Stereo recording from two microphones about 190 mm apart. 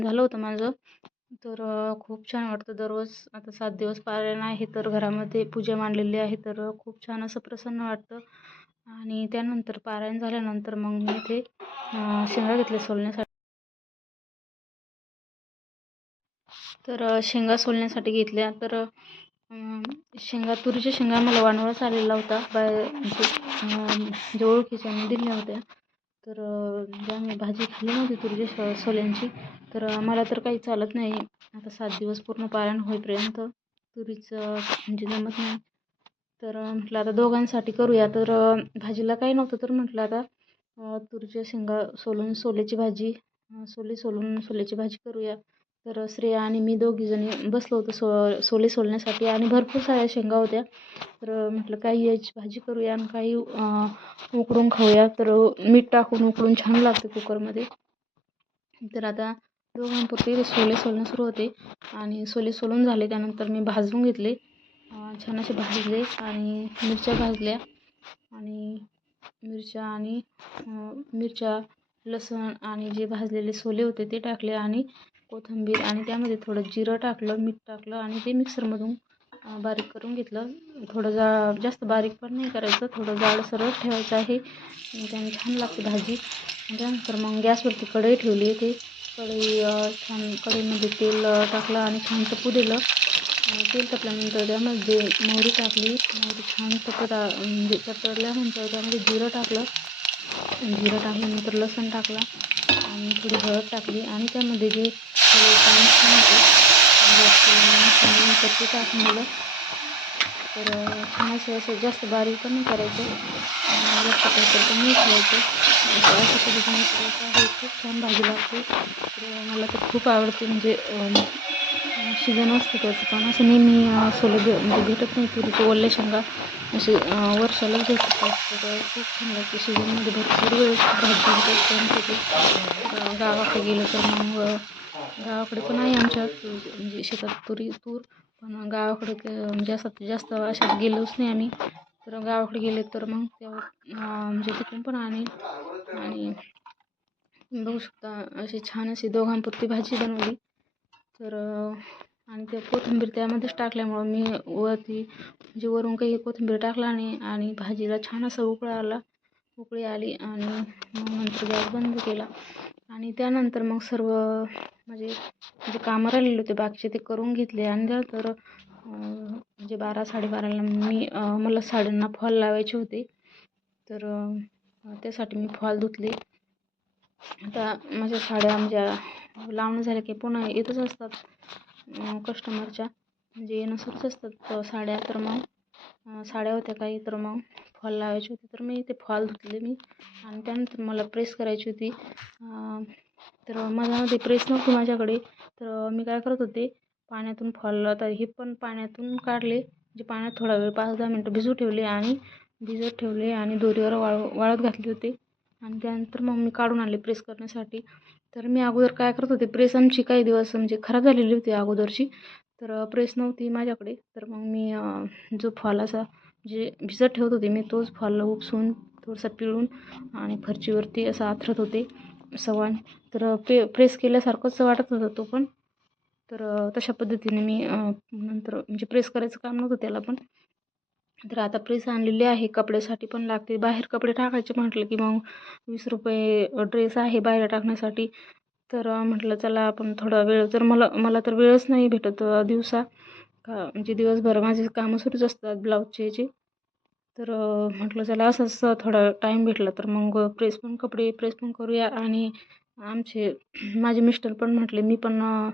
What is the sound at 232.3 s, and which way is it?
Speech, 5° left (ahead or behind).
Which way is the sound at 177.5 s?
Centre (ahead or behind).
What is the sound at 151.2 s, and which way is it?
Speech, centre (ahead or behind).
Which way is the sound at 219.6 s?
10° right (ahead or behind).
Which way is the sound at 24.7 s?
15° right (ahead or behind).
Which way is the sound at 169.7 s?
5° left (ahead or behind).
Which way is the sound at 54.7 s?
40° right (ahead or behind).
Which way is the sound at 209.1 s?
Centre (ahead or behind).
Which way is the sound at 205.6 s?
10° left (ahead or behind).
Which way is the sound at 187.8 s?
5° left (ahead or behind).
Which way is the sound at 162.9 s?
Centre (ahead or behind).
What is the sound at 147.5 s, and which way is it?
Speech, centre (ahead or behind).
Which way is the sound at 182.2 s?
Centre (ahead or behind).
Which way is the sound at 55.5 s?
20° right (ahead or behind).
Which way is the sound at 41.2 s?
Centre (ahead or behind).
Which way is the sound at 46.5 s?
Centre (ahead or behind).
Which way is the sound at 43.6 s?
20° right (ahead or behind).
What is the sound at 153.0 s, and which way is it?
Speech, centre (ahead or behind).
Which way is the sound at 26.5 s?
20° right (ahead or behind).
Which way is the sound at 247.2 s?
5° right (ahead or behind).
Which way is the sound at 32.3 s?
Centre (ahead or behind).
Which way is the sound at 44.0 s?
Centre (ahead or behind).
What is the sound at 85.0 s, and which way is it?
A woman's voice, centre (ahead or behind).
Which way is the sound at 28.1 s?
10° left (ahead or behind).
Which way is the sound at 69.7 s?
Centre (ahead or behind).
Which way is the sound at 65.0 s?
5° left (ahead or behind).